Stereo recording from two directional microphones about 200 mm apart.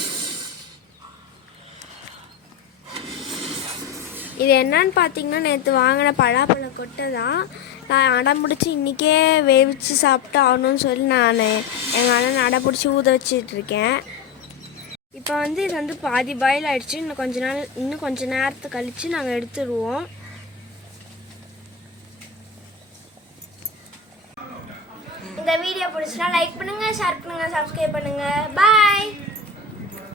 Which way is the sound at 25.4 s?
Centre (ahead or behind).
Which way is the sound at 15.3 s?
Centre (ahead or behind).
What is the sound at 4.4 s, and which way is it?
Speech, 55° left (ahead or behind).